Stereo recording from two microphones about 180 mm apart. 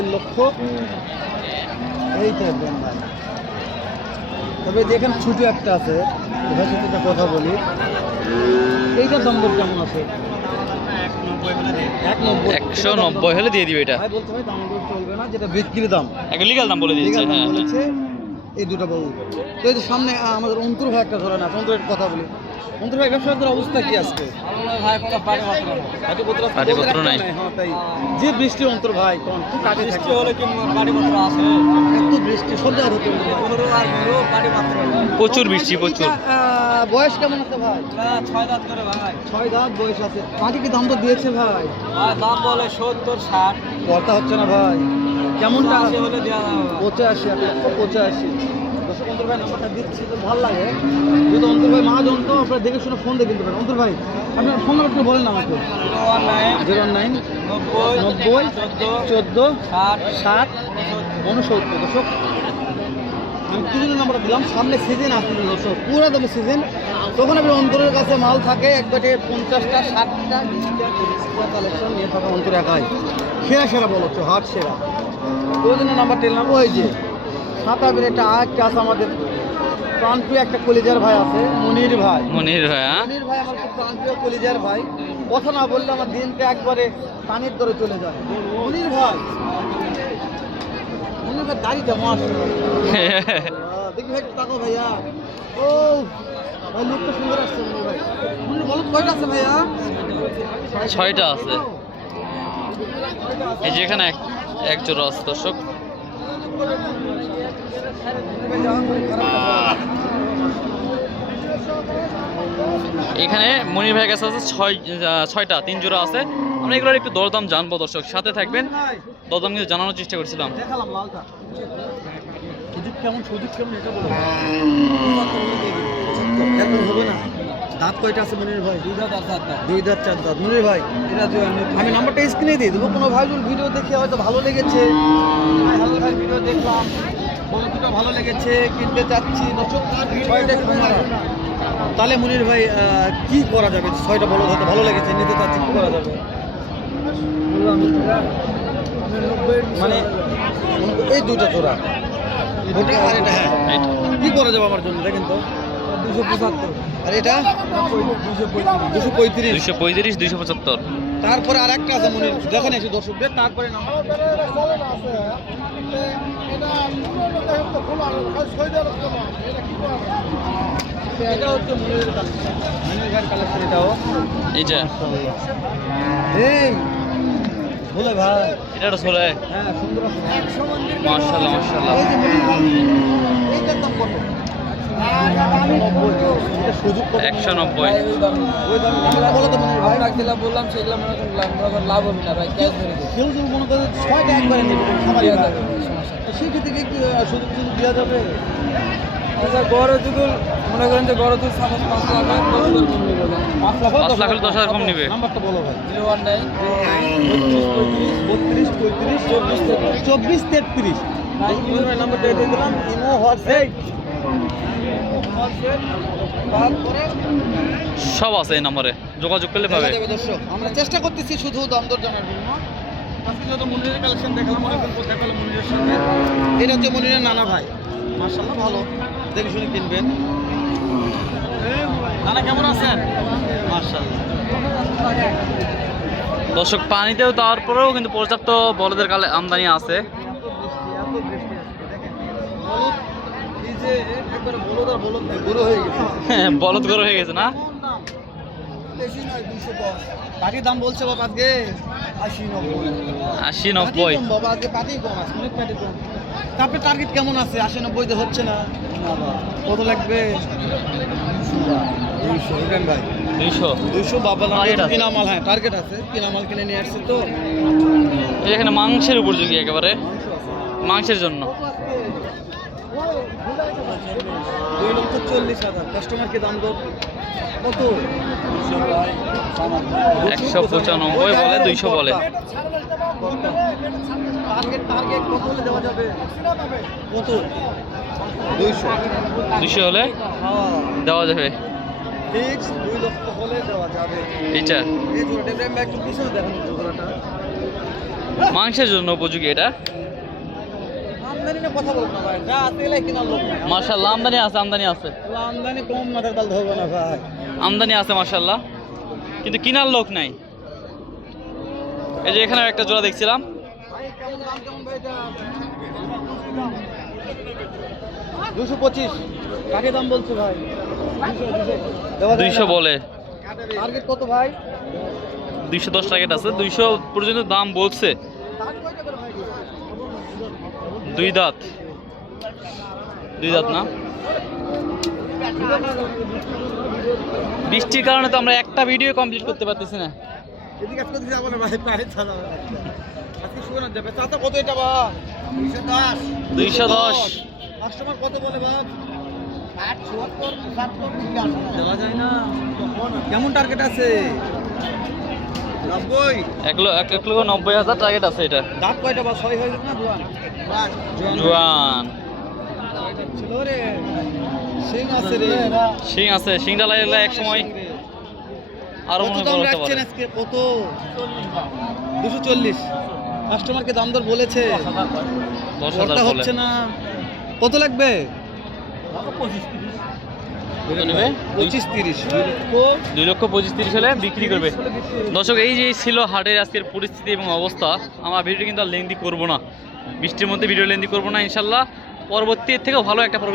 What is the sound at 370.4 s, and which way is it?
Speech, 90° right.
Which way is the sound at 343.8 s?
90° right.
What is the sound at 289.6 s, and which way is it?
Speech, 15° right (ahead or behind).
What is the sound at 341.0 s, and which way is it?
Speech, 90° right.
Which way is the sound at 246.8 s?
15° right (ahead or behind).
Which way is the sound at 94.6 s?
35° left (ahead or behind).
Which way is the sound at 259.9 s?
70° right (ahead or behind).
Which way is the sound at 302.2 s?
30° left (ahead or behind).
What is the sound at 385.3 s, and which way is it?
Speech, centre (ahead or behind).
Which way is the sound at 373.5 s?
70° right (ahead or behind).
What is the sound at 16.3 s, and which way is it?
Speech, 5° right (ahead or behind).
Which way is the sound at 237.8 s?
10° right (ahead or behind).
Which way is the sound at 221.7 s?
70° right (ahead or behind).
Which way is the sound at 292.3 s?
90° right.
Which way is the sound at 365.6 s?
15° right (ahead or behind).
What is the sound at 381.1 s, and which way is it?
Speech, 20° right (ahead or behind).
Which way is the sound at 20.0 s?
40° left (ahead or behind).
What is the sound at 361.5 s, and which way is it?
Speech, 5° right (ahead or behind).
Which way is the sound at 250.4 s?
80° right.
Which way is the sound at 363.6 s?
65° right (ahead or behind).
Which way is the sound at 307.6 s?
25° right (ahead or behind).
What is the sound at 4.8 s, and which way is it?
Speech, 35° left (ahead or behind).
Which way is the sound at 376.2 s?
90° right.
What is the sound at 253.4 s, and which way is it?
Speech, 30° right (ahead or behind).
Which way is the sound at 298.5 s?
20° right (ahead or behind).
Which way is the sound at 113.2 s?
Centre (ahead or behind).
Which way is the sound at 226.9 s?
70° right (ahead or behind).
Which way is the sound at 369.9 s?
90° right.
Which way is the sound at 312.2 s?
5° right (ahead or behind).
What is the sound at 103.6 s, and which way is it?
Speech, 5° right (ahead or behind).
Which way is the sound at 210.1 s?
45° left (ahead or behind).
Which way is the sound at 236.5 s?
35° right (ahead or behind).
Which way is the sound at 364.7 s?
90° right.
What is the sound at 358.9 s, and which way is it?
Speech, 90° right.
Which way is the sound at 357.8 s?
10° left (ahead or behind).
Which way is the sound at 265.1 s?
70° right (ahead or behind).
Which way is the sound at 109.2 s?
60° right (ahead or behind).